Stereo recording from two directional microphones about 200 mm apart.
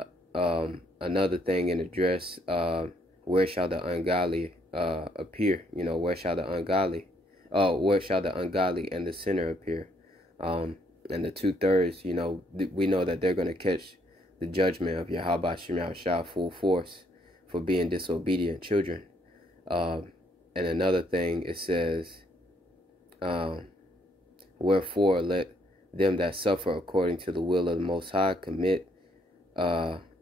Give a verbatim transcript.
um, another thing in the dress, uh, where shall the ungodly uh, appear? You know, where shall the ungodly, oh, where shall the ungodly and the sinner appear? Um, and the two thirds, you know, we know that they're going to catch the judgment of Yahweh Shem Yahushua full force for being disobedient children. Uh, and another thing, it says, um, wherefore let them that suffer according to the will of the Most High commit uh,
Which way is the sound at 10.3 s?
25° right (ahead or behind).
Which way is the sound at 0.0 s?
25° right (ahead or behind).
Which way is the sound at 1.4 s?
30° right (ahead or behind).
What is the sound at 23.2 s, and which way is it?
Speech, 25° right (ahead or behind).